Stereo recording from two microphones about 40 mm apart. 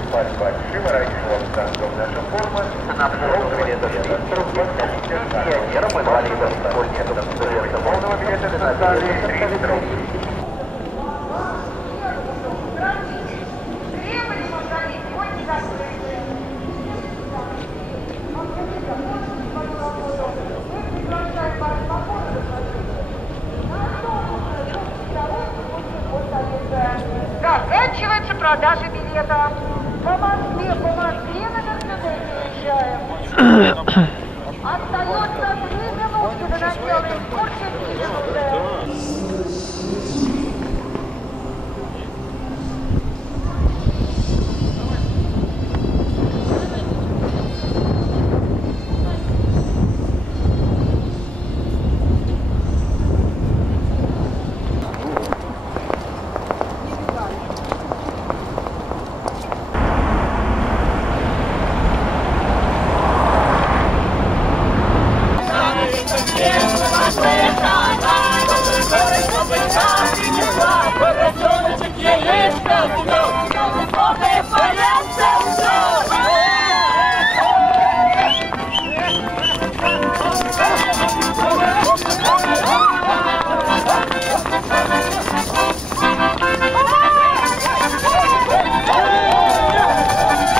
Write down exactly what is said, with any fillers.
Большим расчетом наша форма на полное билета. Пенсионерам инвалидам, школьникам, студентам полного билета создали триста рублей. Заканчивается продажа билета. По Москве, по Москве на Мерседесе уезжаем. Остается три минутки до начала экскурсии, три минуты.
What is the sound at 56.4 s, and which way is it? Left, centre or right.
Run, centre.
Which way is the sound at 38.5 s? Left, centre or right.
Left.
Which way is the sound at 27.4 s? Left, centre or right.
Left.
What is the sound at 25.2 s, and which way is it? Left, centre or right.
Vehicle, left.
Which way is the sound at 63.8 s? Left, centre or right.
Left.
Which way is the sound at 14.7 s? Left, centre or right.
Left.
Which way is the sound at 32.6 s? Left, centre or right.
Left.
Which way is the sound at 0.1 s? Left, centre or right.
Left.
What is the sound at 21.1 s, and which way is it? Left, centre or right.
Vehicle, left.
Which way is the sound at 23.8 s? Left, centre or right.
Left.